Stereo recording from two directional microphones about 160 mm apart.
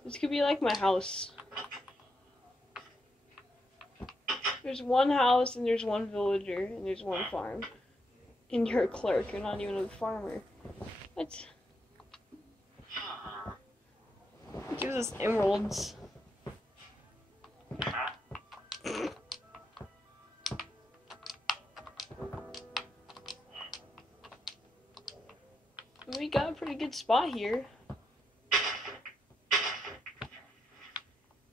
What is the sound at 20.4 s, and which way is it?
Computer keyboard, centre (ahead or behind).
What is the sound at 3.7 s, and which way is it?
A woman's voice, centre (ahead or behind).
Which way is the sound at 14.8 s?
15° right (ahead or behind).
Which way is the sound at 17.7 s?
5° right (ahead or behind).